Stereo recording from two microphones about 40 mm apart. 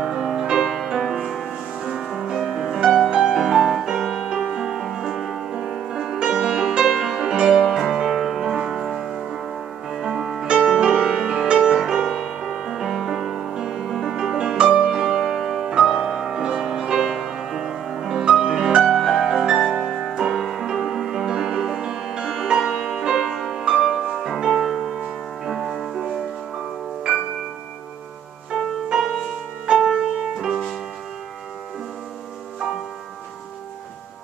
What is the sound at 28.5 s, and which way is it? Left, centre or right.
Music, centre.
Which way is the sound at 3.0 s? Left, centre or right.
Centre.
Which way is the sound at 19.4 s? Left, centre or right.
Centre.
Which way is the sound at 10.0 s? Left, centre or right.
Centre.